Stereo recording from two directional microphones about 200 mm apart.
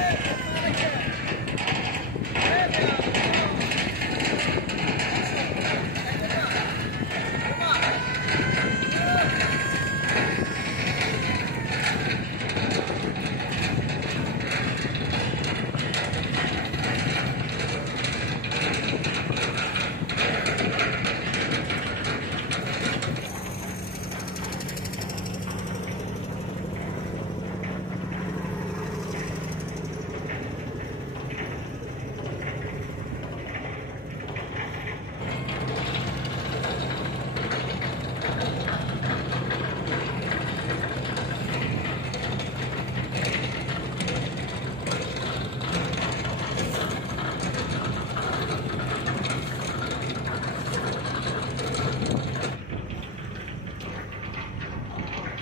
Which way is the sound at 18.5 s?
55° right (ahead or behind).